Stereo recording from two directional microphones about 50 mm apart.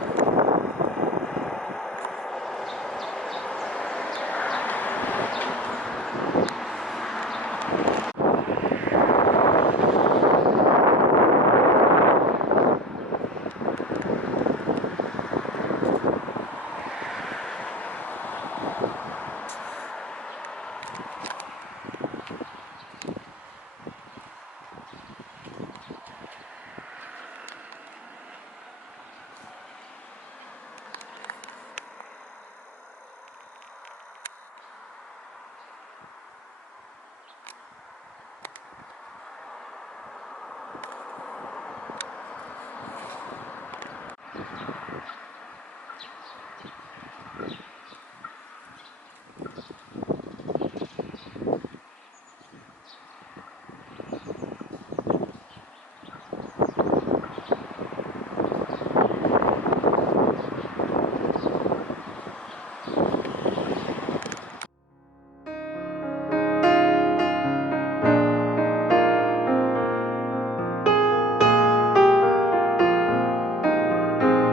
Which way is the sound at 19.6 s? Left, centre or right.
Left.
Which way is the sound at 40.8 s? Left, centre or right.
Left.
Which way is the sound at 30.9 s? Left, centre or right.
Left.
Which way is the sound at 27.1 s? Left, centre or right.
Centre.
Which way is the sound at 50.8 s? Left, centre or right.
Centre.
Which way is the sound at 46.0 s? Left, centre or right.
Centre.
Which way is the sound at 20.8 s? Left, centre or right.
Left.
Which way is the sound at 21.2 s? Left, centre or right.
Left.